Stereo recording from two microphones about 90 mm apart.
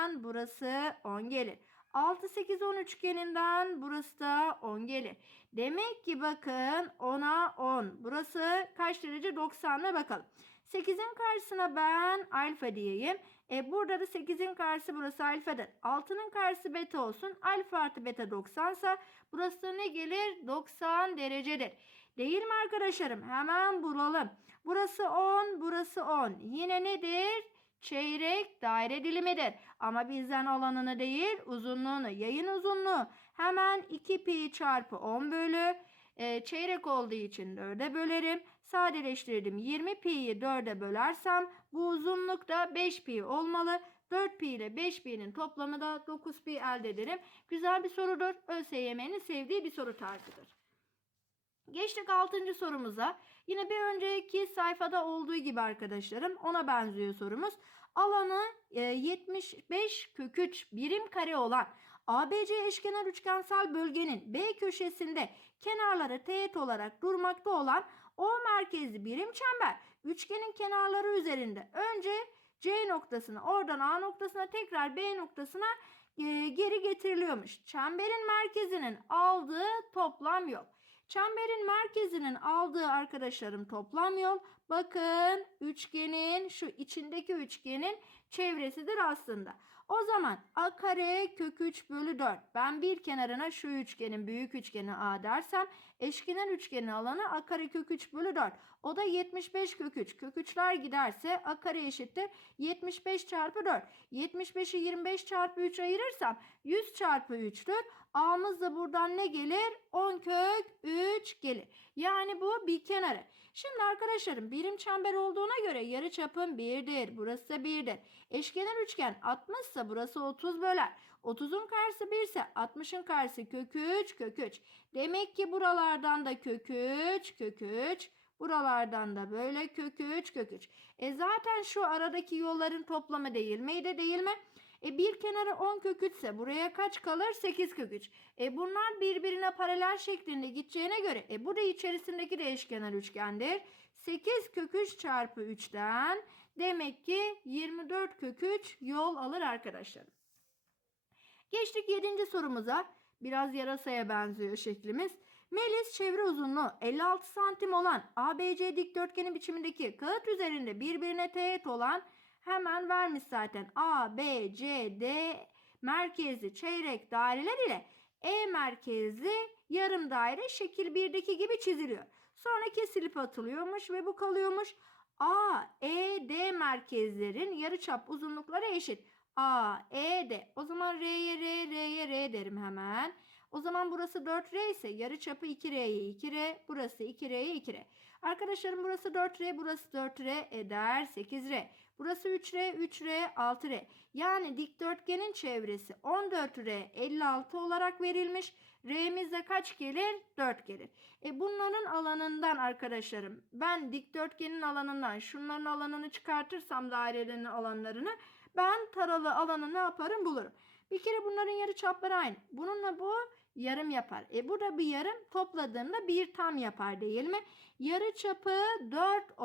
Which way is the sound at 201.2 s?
50° left (ahead or behind).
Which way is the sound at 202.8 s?
25° left (ahead or behind).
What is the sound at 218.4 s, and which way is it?
Speech, 40° left (ahead or behind).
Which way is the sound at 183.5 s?
45° left (ahead or behind).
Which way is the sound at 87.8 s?
20° left (ahead or behind).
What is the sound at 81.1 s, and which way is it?
A woman's voice, 55° left (ahead or behind).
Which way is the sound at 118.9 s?
50° left (ahead or behind).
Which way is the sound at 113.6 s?
50° left (ahead or behind).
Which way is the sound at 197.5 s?
35° left (ahead or behind).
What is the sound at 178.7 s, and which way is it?
Speech, 50° left (ahead or behind).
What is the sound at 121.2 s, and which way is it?
A woman's voice, 60° left (ahead or behind).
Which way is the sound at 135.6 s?
55° left (ahead or behind).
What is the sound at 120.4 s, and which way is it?
Speech, 30° left (ahead or behind).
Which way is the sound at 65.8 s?
30° left (ahead or behind).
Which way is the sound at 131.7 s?
45° left (ahead or behind).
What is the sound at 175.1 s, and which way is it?
Sigh, 35° left (ahead or behind).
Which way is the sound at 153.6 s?
20° left (ahead or behind).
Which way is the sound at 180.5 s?
55° left (ahead or behind).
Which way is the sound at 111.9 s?
20° left (ahead or behind).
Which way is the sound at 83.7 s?
55° left (ahead or behind).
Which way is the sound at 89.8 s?
45° left (ahead or behind).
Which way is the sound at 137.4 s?
25° left (ahead or behind).